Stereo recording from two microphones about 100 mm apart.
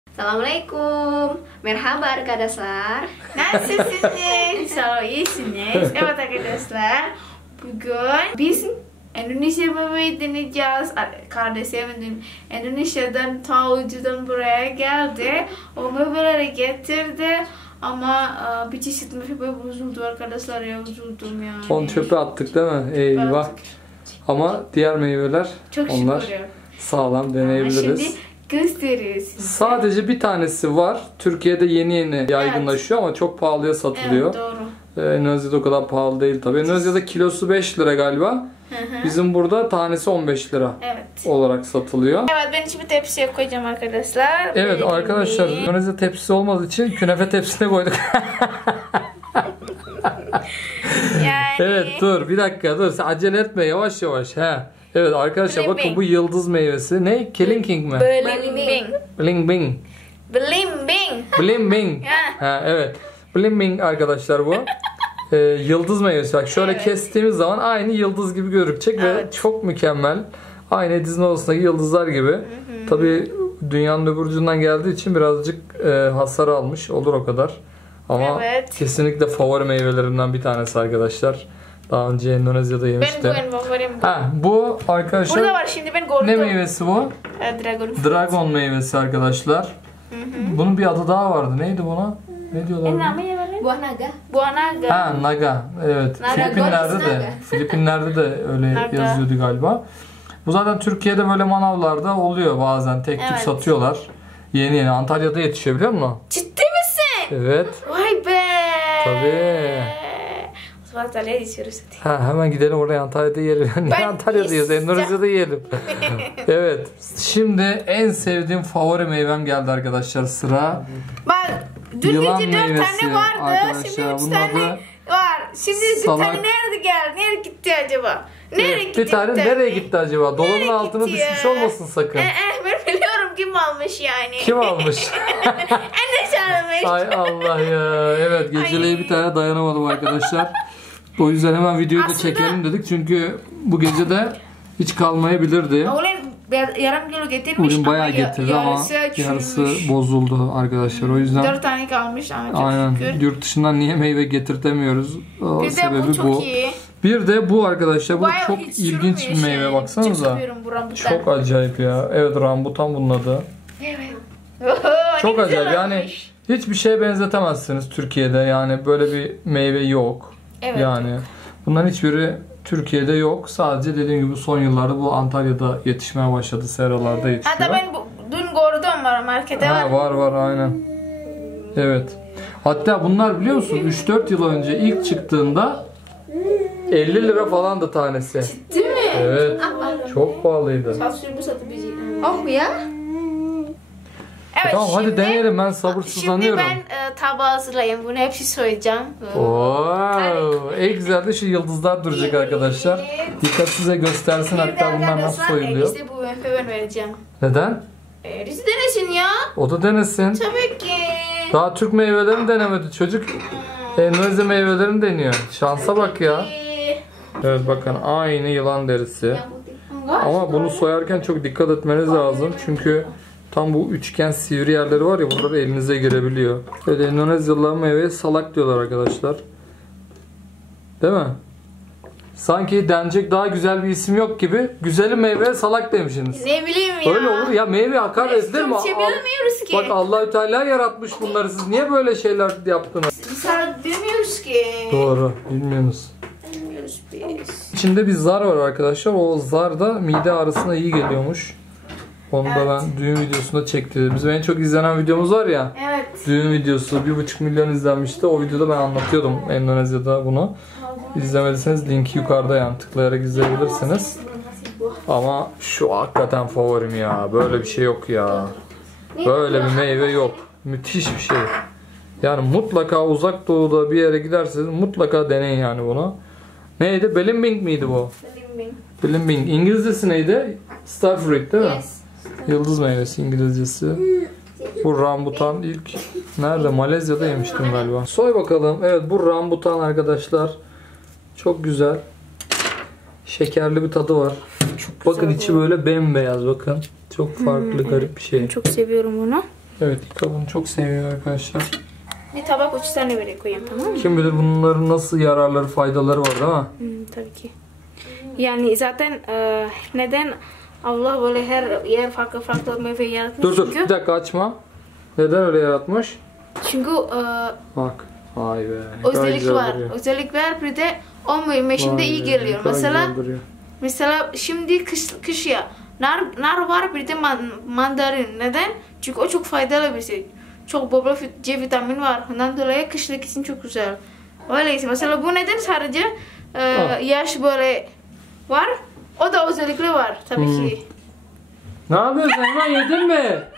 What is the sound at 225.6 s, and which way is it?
Speech, 10° left (ahead or behind).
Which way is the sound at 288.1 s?
5° left (ahead or behind).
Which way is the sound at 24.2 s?
10° left (ahead or behind).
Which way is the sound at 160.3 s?
5° right (ahead or behind).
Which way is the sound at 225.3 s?
45° left (ahead or behind).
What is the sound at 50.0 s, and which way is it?
Chuckle, centre (ahead or behind).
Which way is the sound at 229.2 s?
15° left (ahead or behind).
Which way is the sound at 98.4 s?
20° left (ahead or behind).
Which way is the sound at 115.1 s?
15° left (ahead or behind).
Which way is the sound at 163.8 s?
10° right (ahead or behind).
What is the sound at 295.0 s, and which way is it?
Speech, 25° left (ahead or behind).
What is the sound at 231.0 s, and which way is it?
Speech, 10° left (ahead or behind).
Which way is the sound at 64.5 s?
Centre (ahead or behind).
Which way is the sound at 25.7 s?
10° right (ahead or behind).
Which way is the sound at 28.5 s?
15° right (ahead or behind).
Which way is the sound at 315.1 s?
30° left (ahead or behind).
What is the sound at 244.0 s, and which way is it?
A woman's voice, centre (ahead or behind).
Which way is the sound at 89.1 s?
25° left (ahead or behind).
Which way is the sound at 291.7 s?
10° left (ahead or behind).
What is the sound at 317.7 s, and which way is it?
Speech, 20° left (ahead or behind).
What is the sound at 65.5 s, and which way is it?
A woman's voice, 10° left (ahead or behind).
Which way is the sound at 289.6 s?
5° left (ahead or behind).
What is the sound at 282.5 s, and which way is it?
Speech, 45° left (ahead or behind).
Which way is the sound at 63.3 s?
25° left (ahead or behind).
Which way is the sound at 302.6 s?
20° right (ahead or behind).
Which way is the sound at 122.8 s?
10° right (ahead or behind).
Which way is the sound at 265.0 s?
20° left (ahead or behind).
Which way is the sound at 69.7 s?
15° left (ahead or behind).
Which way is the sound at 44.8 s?
15° left (ahead or behind).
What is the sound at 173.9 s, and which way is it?
Speech, 5° left (ahead or behind).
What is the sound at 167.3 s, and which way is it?
Speech, 5° left (ahead or behind).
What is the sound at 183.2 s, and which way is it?
Speech, 10° left (ahead or behind).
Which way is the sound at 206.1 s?
Centre (ahead or behind).